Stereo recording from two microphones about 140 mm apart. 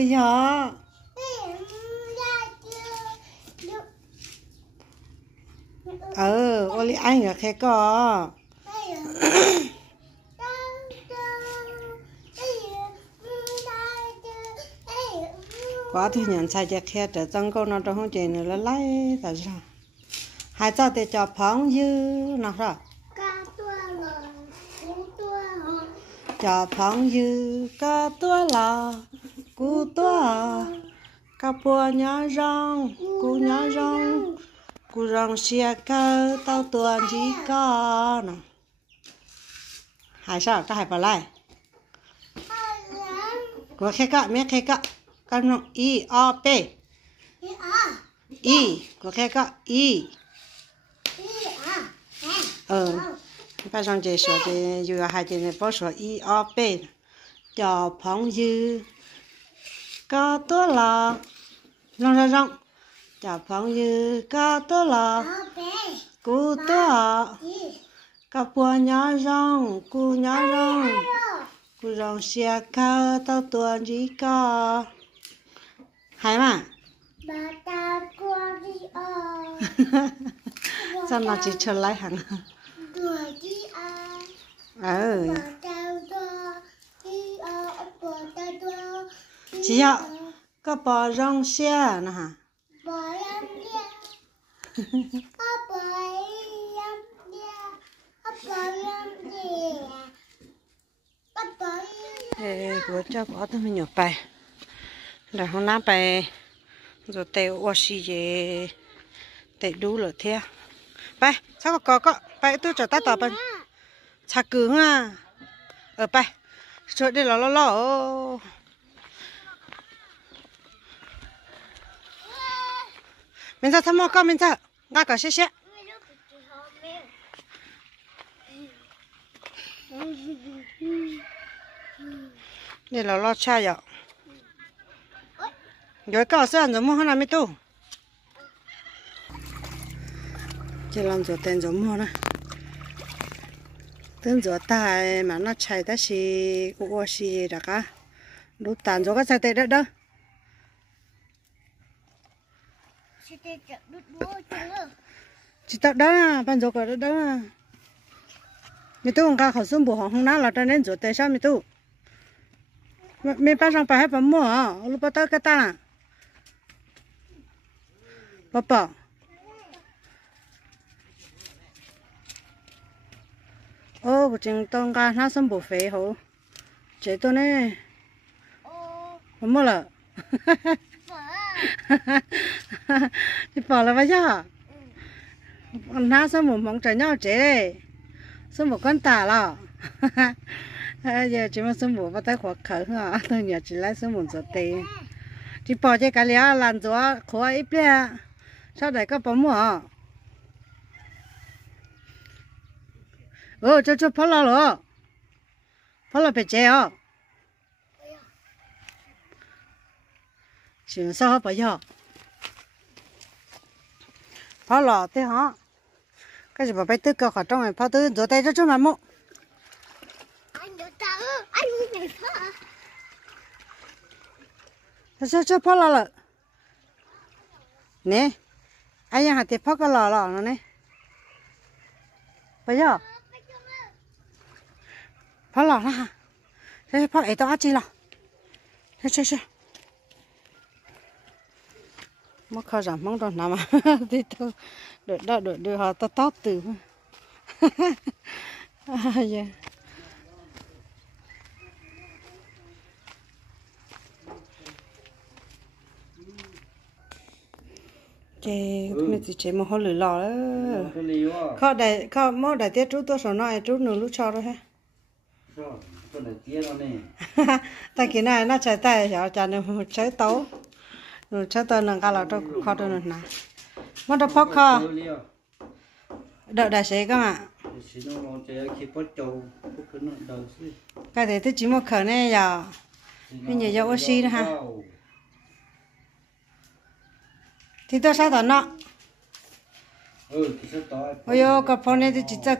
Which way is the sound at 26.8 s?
10° right (ahead or behind).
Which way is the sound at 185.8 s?
5° left (ahead or behind).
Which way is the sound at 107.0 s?
5° right (ahead or behind).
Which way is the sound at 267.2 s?
Centre (ahead or behind).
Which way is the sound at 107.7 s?
15° left (ahead or behind).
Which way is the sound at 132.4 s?
25° left (ahead or behind).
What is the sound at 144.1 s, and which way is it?
Speech, 5° left (ahead or behind).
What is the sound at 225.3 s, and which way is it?
Speech, 5° right (ahead or behind).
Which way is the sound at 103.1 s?
15° right (ahead or behind).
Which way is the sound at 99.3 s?
Centre (ahead or behind).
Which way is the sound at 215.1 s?
15° right (ahead or behind).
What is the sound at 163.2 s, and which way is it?
Speech, 20° left (ahead or behind).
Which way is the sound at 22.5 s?
10° right (ahead or behind).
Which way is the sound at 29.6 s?
10° right (ahead or behind).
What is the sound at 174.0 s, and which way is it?
Speech, 15° left (ahead or behind).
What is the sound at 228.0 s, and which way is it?
Speech, 10° left (ahead or behind).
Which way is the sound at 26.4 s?
10° right (ahead or behind).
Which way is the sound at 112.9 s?
5° left (ahead or behind).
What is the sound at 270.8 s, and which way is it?
Speech, 5° left (ahead or behind).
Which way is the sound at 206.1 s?
5° left (ahead or behind).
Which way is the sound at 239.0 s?
10° left (ahead or behind).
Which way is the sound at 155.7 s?
25° left (ahead or behind).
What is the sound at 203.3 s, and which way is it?
Speech, 10° left (ahead or behind).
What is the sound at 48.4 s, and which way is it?
A child's voice, 5° left (ahead or behind).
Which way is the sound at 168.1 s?
15° left (ahead or behind).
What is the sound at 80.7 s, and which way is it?
Speech, centre (ahead or behind).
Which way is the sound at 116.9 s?
25° left (ahead or behind).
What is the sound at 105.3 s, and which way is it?
Speech, 5° left (ahead or behind).